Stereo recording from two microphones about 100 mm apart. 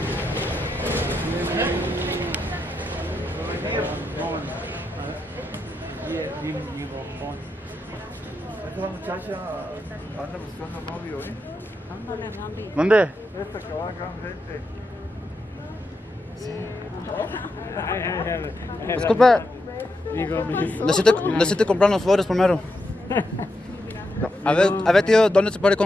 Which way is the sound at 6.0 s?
25° right (ahead or behind).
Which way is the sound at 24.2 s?
10° left (ahead or behind).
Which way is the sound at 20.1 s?
20° left (ahead or behind).